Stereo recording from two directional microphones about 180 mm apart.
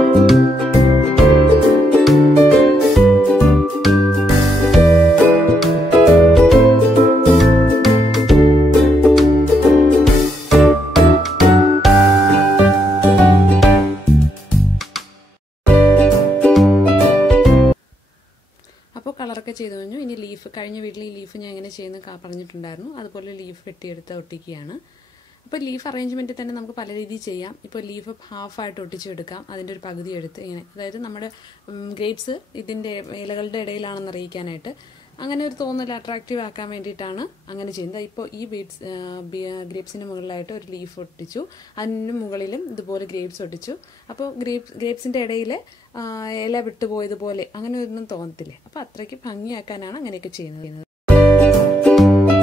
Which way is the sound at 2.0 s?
5° left (ahead or behind).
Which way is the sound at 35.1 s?
25° left (ahead or behind).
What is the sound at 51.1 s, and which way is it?
Music, 5° left (ahead or behind).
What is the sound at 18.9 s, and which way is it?
A woman's voice, 20° left (ahead or behind).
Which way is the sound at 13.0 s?
Centre (ahead or behind).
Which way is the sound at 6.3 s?
Centre (ahead or behind).